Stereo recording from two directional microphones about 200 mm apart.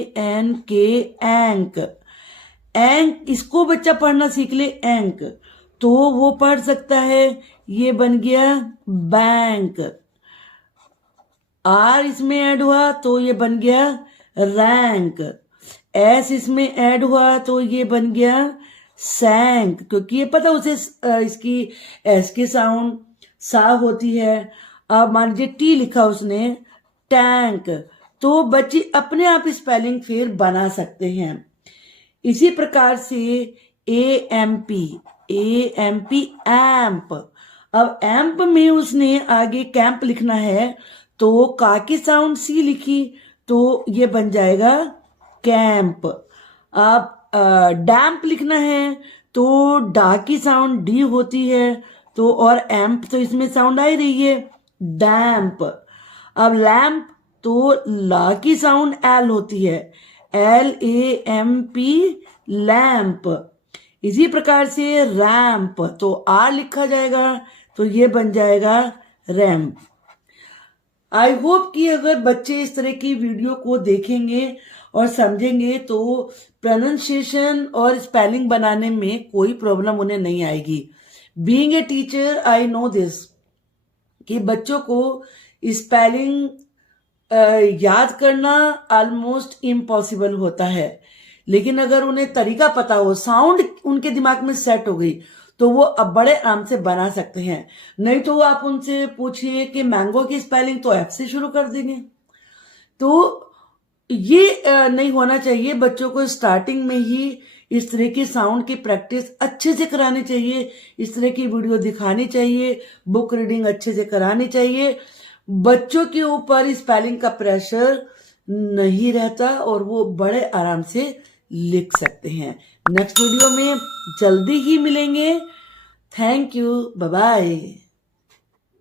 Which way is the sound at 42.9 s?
30° left (ahead or behind).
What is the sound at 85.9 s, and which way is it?
Speech, 25° left (ahead or behind).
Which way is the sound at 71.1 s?
25° left (ahead or behind).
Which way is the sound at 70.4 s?
25° left (ahead or behind).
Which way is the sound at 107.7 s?
25° left (ahead or behind).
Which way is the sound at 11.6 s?
25° left (ahead or behind).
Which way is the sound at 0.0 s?
25° left (ahead or behind).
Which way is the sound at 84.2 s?
25° left (ahead or behind).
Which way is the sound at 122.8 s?
Centre (ahead or behind).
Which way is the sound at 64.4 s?
25° left (ahead or behind).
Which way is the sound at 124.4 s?
30° left (ahead or behind).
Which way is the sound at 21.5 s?
25° left (ahead or behind).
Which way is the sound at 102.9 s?
25° left (ahead or behind).